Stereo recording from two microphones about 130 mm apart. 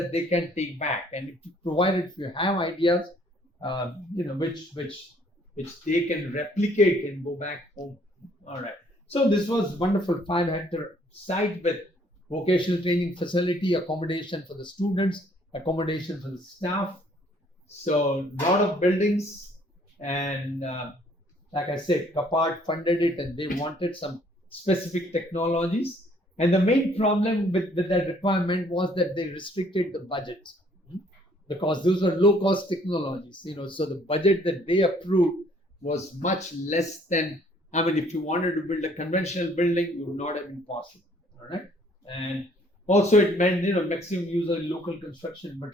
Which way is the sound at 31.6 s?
35° left (ahead or behind).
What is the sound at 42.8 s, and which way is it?
Speech, 60° left (ahead or behind).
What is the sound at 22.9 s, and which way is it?
A man's voice, 40° left (ahead or behind).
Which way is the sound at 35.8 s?
60° left (ahead or behind).